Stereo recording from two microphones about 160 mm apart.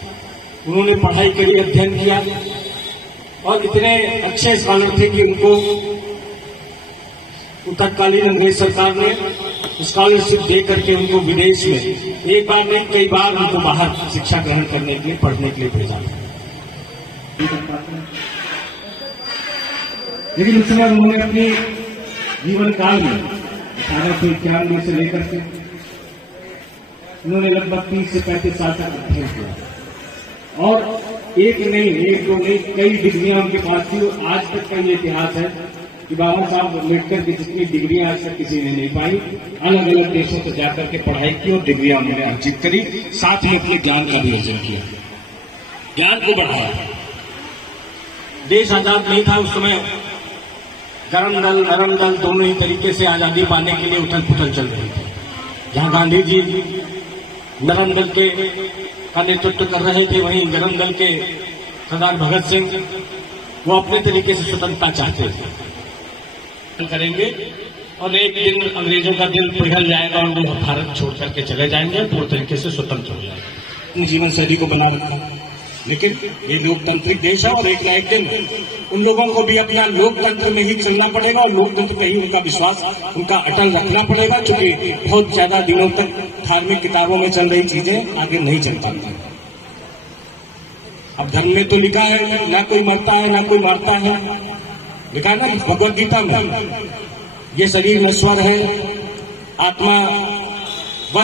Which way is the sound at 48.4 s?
20° right (ahead or behind).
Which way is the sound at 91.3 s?
40° left (ahead or behind).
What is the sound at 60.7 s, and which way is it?
A man's voice, 30° right (ahead or behind).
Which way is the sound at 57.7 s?
30° right (ahead or behind).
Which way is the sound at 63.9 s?
30° right (ahead or behind).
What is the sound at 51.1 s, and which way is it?
A man's voice, 25° right (ahead or behind).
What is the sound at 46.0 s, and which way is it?
A man's voice, 40° right (ahead or behind).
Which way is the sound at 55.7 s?
30° right (ahead or behind).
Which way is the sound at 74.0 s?
35° left (ahead or behind).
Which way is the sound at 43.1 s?
60° right (ahead or behind).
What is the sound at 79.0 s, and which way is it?
A man's voice, 40° left (ahead or behind).